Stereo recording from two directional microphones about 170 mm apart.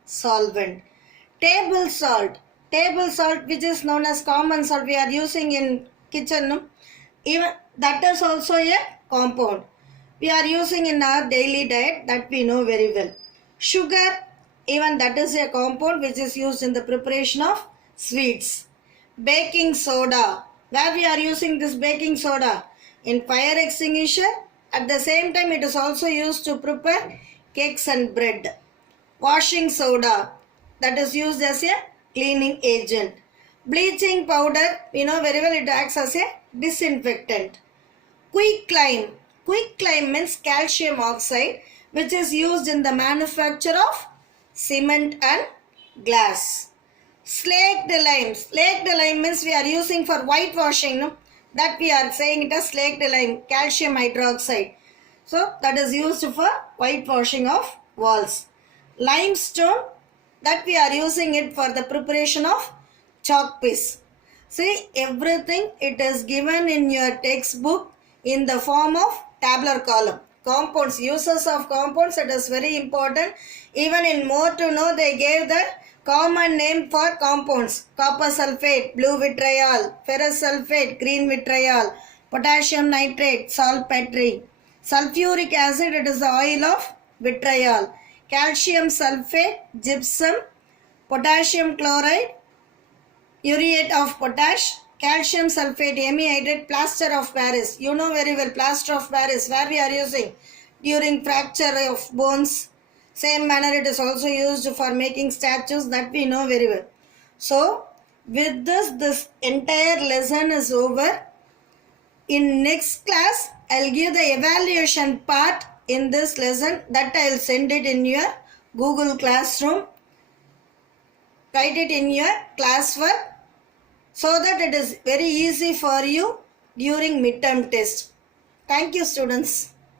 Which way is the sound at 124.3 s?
45° right (ahead or behind).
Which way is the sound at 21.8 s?
50° right (ahead or behind).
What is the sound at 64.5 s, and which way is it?
A woman's voice, 45° right (ahead or behind).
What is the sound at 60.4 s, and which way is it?
A woman's voice, 45° right (ahead or behind).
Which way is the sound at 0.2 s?
55° right (ahead or behind).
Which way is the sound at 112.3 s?
45° right (ahead or behind).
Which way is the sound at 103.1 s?
45° right (ahead or behind).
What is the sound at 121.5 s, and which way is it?
A woman's voice, 50° right (ahead or behind).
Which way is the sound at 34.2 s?
45° right (ahead or behind).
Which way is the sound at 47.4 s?
50° right (ahead or behind).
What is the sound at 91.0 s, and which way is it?
A woman's voice, 55° right (ahead or behind).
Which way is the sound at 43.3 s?
45° right (ahead or behind).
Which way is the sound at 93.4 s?
55° right (ahead or behind).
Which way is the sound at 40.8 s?
40° right (ahead or behind).